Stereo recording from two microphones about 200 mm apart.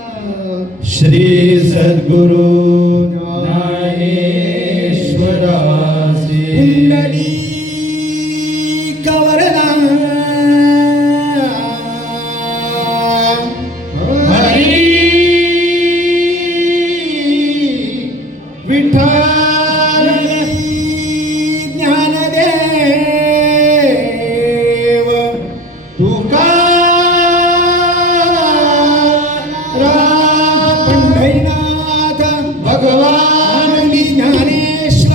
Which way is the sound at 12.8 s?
40° right (ahead or behind).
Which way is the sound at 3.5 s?
35° right (ahead or behind).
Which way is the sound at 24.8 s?
35° right (ahead or behind).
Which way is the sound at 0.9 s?
35° right (ahead or behind).